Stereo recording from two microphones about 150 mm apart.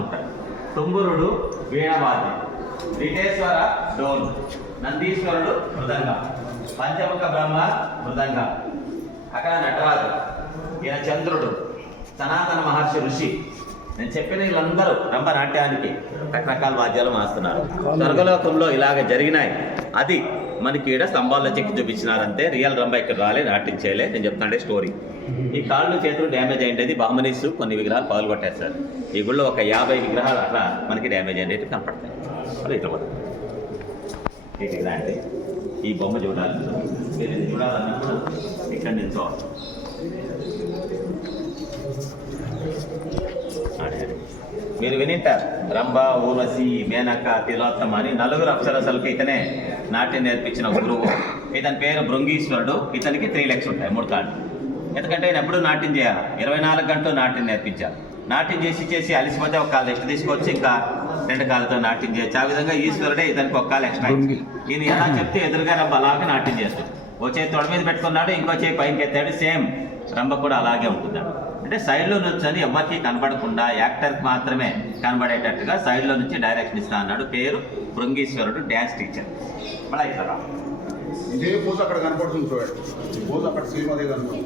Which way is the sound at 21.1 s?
35° right (ahead or behind).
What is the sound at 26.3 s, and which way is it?
A man's voice, 35° right (ahead or behind).